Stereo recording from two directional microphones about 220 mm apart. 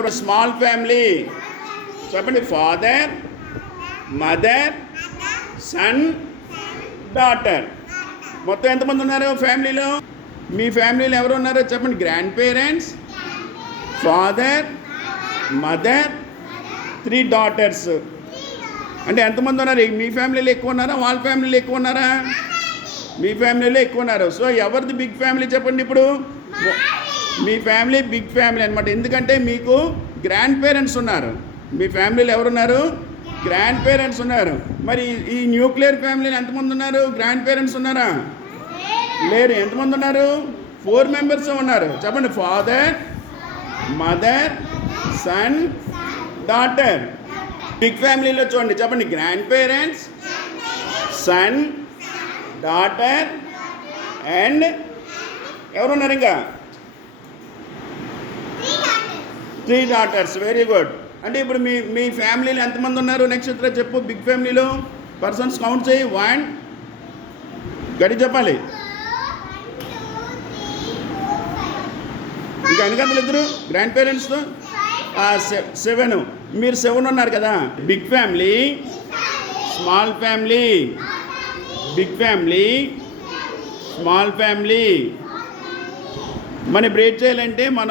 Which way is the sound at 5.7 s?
25° left (ahead or behind).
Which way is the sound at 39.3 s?
15° left (ahead or behind).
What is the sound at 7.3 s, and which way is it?
A man's voice, 10° left (ahead or behind).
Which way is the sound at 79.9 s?
15° left (ahead or behind).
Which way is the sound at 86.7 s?
15° left (ahead or behind).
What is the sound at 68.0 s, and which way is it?
A man's voice, 15° left (ahead or behind).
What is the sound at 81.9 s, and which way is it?
A man's voice, 15° left (ahead or behind).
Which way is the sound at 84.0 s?
25° left (ahead or behind).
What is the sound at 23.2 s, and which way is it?
A man's voice, 10° left (ahead or behind).